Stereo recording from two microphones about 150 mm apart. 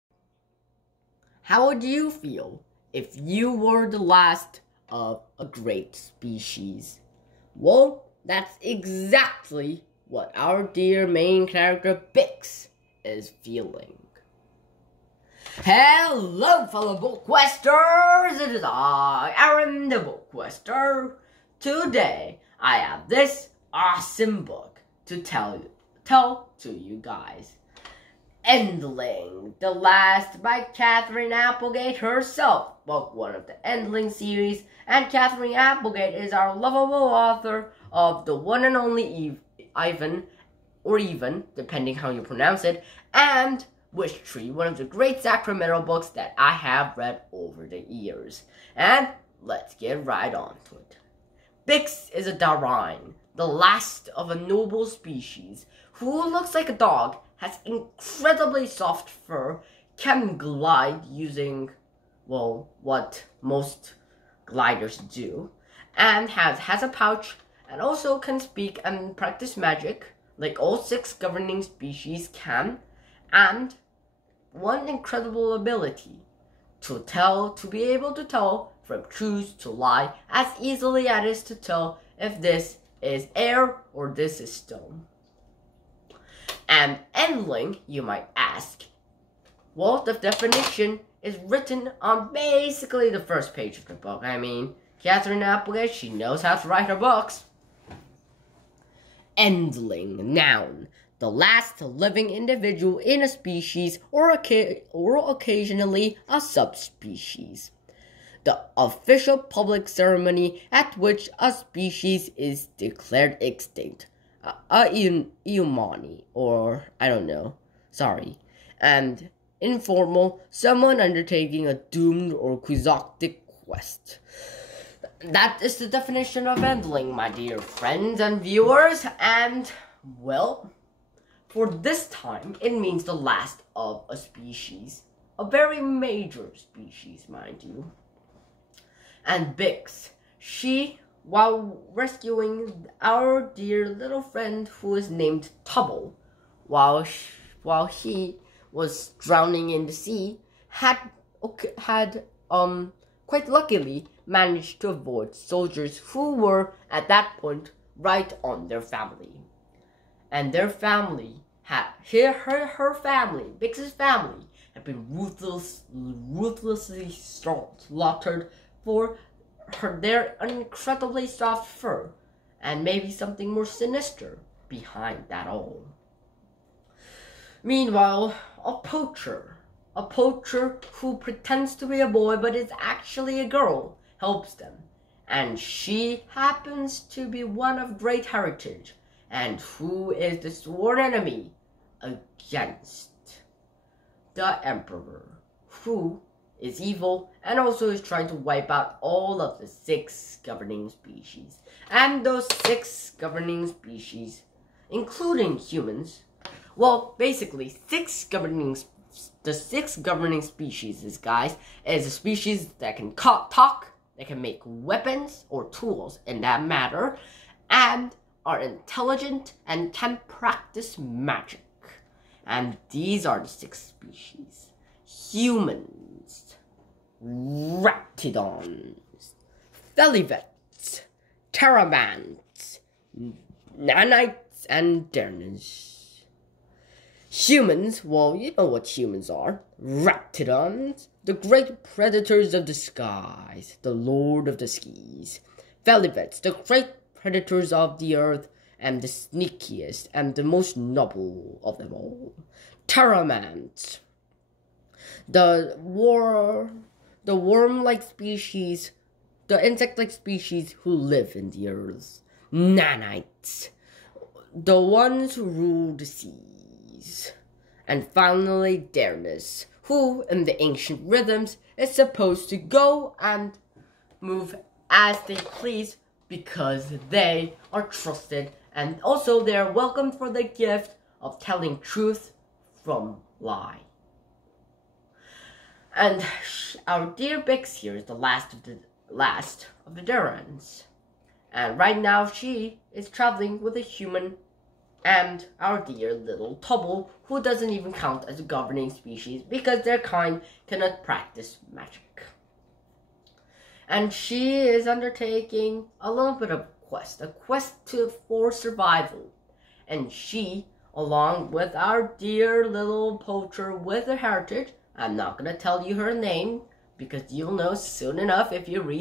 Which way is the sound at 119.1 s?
55° left (ahead or behind).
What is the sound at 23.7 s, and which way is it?
Speech, 5° left (ahead or behind).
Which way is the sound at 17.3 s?
20° left (ahead or behind).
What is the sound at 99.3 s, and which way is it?
A woman's voice, 40° left (ahead or behind).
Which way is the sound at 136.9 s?
10° left (ahead or behind).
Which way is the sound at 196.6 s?
5° left (ahead or behind).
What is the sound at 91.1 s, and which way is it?
A woman's voice, centre (ahead or behind).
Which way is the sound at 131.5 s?
5° left (ahead or behind).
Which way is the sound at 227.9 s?
35° left (ahead or behind).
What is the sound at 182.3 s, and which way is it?
Speech, 5° left (ahead or behind).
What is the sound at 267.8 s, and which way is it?
Speech, 85° left.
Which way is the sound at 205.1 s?
5° left (ahead or behind).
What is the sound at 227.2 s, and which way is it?
Cat, 15° left (ahead or behind).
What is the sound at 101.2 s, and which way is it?
A woman's voice, 70° left (ahead or behind).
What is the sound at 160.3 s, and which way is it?
Speech, centre (ahead or behind).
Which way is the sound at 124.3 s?
90° left.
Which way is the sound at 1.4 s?
80° left.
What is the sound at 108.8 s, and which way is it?
A woman's voice, 50° left (ahead or behind).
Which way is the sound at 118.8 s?
65° left (ahead or behind).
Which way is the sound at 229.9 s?
85° left.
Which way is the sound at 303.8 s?
10° left (ahead or behind).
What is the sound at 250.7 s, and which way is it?
Speech, 60° left (ahead or behind).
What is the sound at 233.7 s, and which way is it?
Speech, 65° left (ahead or behind).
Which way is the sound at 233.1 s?
40° left (ahead or behind).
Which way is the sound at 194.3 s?
5° left (ahead or behind).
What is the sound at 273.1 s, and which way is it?
Speech, 25° left (ahead or behind).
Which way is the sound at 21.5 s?
5° left (ahead or behind).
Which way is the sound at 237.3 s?
60° left (ahead or behind).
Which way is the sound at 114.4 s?
65° left (ahead or behind).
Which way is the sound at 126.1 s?
30° left (ahead or behind).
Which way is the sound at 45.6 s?
5° left (ahead or behind).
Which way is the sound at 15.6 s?
70° left (ahead or behind).